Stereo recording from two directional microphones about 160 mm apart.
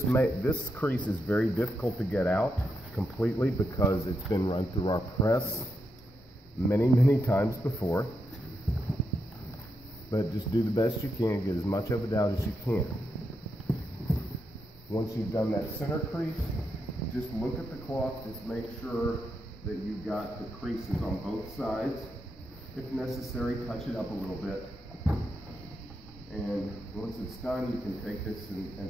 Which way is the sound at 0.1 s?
15° left (ahead or behind).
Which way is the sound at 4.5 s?
30° left (ahead or behind).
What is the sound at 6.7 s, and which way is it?
Speech, 15° left (ahead or behind).